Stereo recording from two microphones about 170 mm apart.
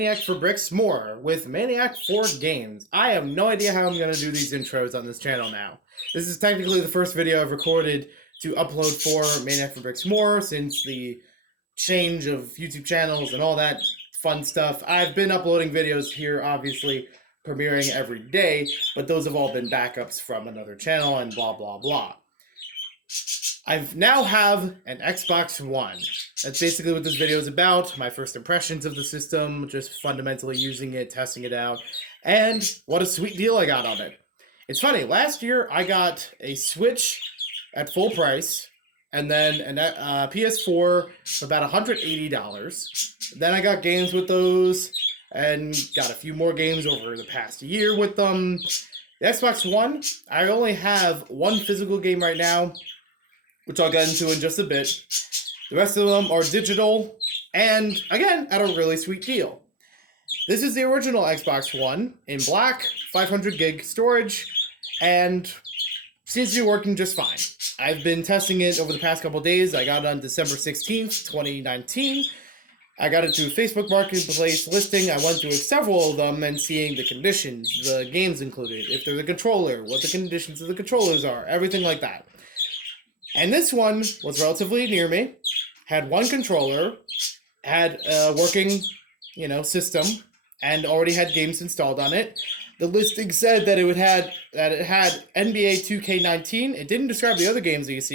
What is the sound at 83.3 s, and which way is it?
Speech, 55° right (ahead or behind).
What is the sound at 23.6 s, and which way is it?
Speech, 55° right (ahead or behind).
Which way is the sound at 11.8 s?
55° right (ahead or behind).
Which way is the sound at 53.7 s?
55° right (ahead or behind).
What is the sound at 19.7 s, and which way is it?
Speech, 60° right (ahead or behind).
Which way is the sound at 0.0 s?
60° right (ahead or behind).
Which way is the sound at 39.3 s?
55° right (ahead or behind).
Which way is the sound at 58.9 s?
60° right (ahead or behind).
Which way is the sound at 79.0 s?
55° right (ahead or behind).